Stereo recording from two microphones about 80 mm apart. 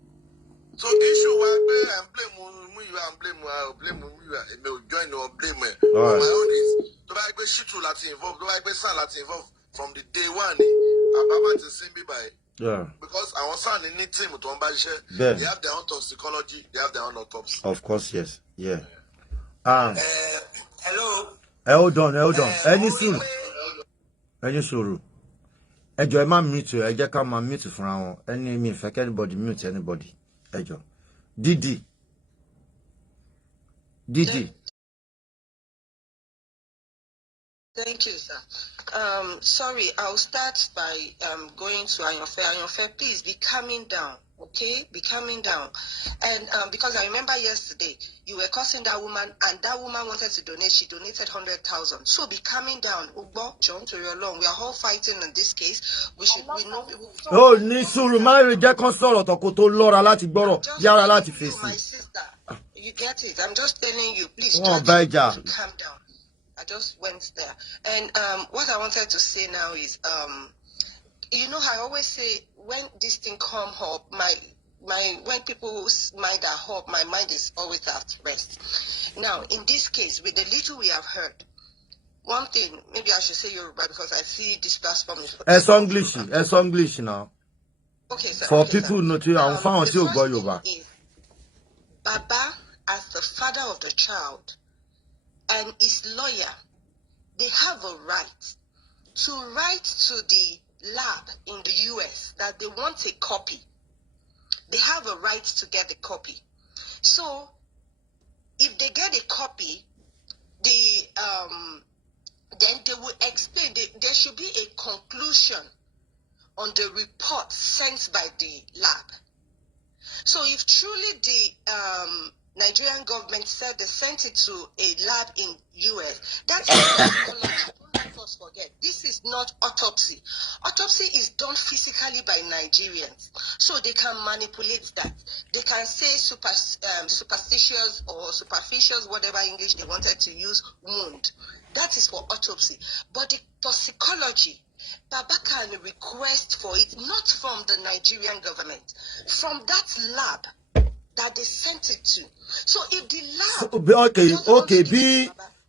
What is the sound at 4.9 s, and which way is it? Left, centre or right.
Speech, right.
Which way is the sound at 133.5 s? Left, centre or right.
Right.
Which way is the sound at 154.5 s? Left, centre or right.
Left.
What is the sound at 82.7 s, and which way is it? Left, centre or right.
Speech, right.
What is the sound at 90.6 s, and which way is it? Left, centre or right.
A woman's voice, right.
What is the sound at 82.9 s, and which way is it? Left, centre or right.
Speech, right.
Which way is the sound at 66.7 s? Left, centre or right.
Right.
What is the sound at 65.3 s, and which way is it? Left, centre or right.
Speech, right.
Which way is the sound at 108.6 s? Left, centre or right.
Right.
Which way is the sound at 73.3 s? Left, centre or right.
Right.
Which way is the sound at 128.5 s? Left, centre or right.
Right.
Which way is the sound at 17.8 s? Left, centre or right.
Centre.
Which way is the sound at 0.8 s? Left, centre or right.
Right.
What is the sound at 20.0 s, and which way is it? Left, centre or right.
Speech, right.